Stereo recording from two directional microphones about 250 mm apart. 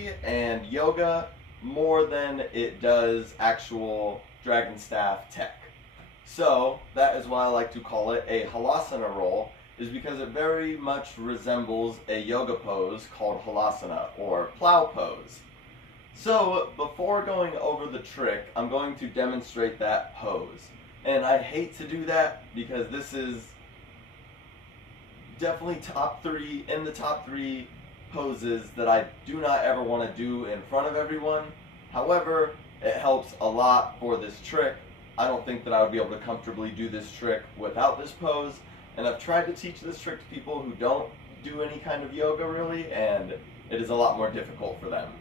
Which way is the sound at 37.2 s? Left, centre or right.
Left.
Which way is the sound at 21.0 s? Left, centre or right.
Left.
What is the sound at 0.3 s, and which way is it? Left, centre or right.
Speech, left.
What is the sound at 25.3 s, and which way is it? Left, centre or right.
Speech, left.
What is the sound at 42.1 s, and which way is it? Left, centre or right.
Speech, left.